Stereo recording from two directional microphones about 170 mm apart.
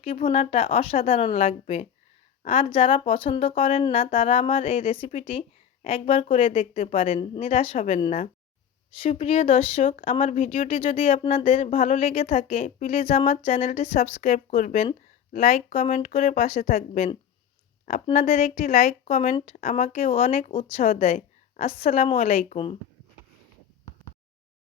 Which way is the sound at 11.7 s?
50° left (ahead or behind).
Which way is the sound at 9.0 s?
40° left (ahead or behind).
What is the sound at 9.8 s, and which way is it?
Speech, 50° left (ahead or behind).